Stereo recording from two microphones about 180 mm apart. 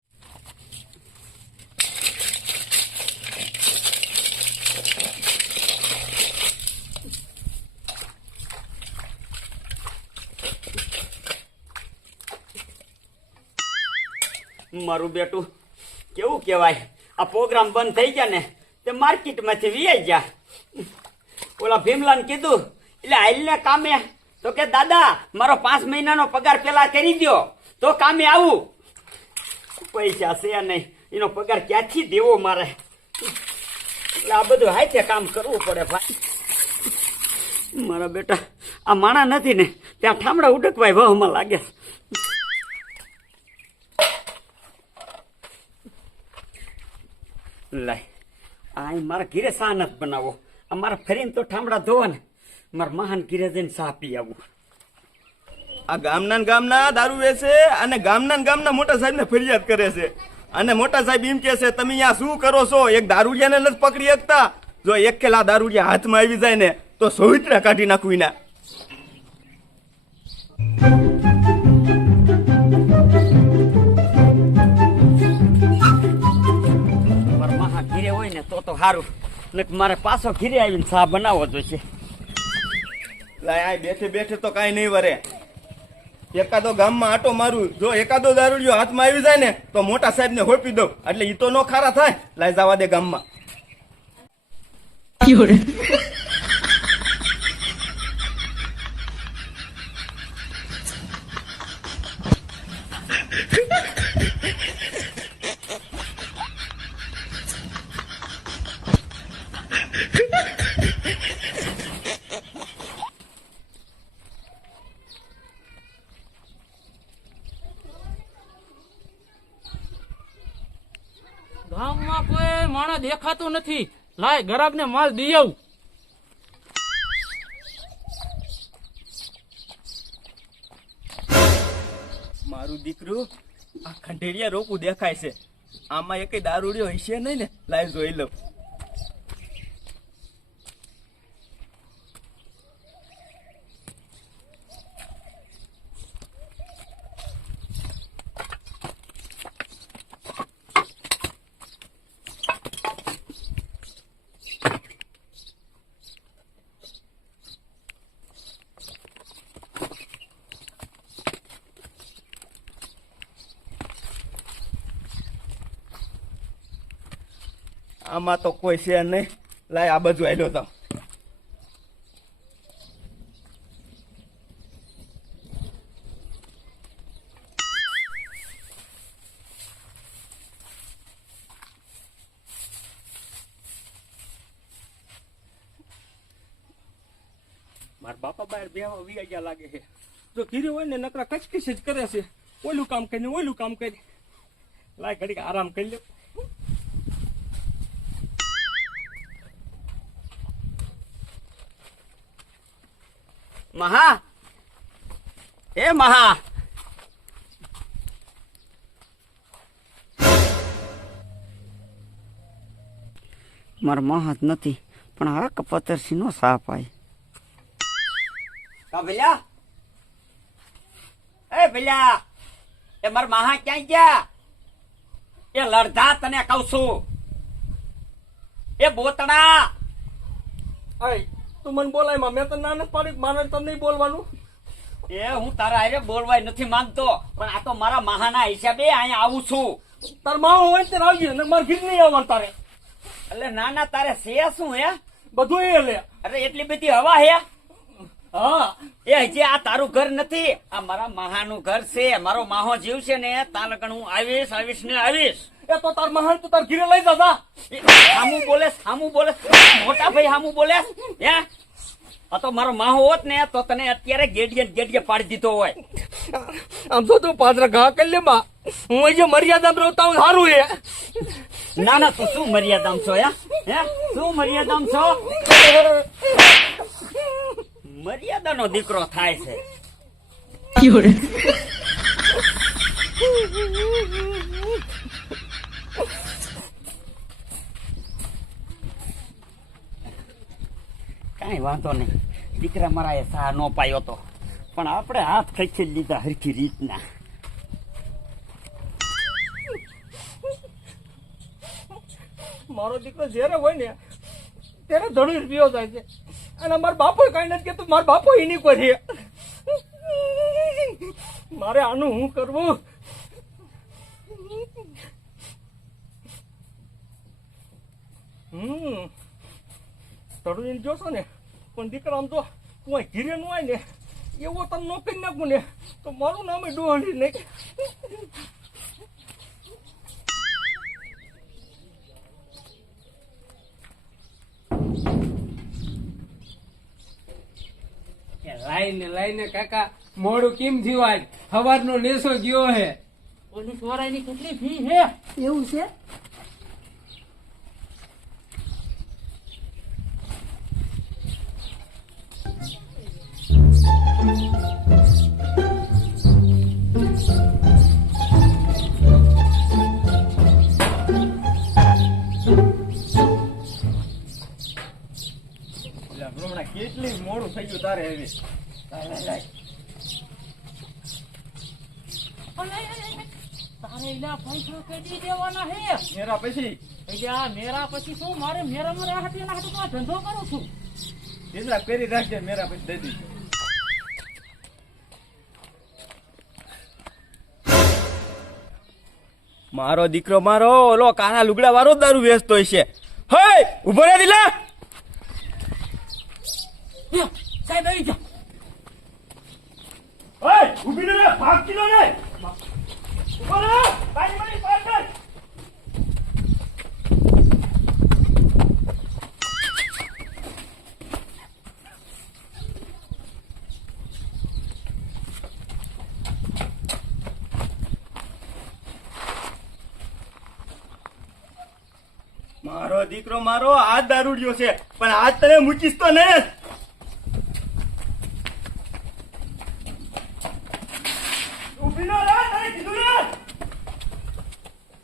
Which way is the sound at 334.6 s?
5° right (ahead or behind).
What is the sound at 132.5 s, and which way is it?
Speech, centre (ahead or behind).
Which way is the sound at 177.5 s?
Centre (ahead or behind).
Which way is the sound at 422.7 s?
5° right (ahead or behind).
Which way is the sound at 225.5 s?
5° left (ahead or behind).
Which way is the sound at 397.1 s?
15° right (ahead or behind).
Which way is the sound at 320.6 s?
5° right (ahead or behind).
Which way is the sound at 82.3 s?
Centre (ahead or behind).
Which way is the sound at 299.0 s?
Centre (ahead or behind).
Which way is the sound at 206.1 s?
Centre (ahead or behind).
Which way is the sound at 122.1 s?
Centre (ahead or behind).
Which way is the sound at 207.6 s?
Centre (ahead or behind).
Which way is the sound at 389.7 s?
10° left (ahead or behind).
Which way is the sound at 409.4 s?
Centre (ahead or behind).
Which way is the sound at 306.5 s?
5° right (ahead or behind).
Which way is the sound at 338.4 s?
10° right (ahead or behind).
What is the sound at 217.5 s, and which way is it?
Music, centre (ahead or behind).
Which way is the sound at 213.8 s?
Centre (ahead or behind).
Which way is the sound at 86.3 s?
5° right (ahead or behind).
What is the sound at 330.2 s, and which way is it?
Music, centre (ahead or behind).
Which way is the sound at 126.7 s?
Centre (ahead or behind).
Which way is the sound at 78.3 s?
Centre (ahead or behind).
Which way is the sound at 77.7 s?
Centre (ahead or behind).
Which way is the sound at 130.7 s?
Centre (ahead or behind).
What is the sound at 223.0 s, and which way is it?
Speech, 5° left (ahead or behind).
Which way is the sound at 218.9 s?
15° left (ahead or behind).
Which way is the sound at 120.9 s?
65° left (ahead or behind).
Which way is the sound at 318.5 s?
5° right (ahead or behind).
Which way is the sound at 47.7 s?
10° right (ahead or behind).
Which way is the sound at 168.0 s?
5° right (ahead or behind).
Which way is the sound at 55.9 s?
Centre (ahead or behind).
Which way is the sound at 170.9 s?
10° left (ahead or behind).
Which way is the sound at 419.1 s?
Centre (ahead or behind).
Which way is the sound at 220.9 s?
10° left (ahead or behind).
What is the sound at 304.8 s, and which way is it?
Speech, 5° right (ahead or behind).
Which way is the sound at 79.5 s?
Centre (ahead or behind).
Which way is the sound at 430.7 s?
10° left (ahead or behind).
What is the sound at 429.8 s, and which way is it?
Clip-clop, 30° left (ahead or behind).